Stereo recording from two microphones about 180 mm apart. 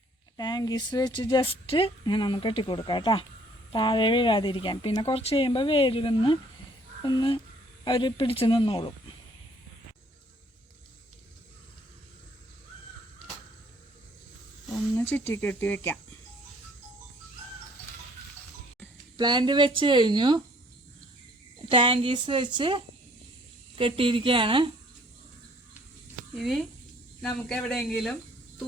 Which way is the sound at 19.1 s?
25° right (ahead or behind).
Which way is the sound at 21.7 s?
30° right (ahead or behind).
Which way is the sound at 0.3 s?
20° left (ahead or behind).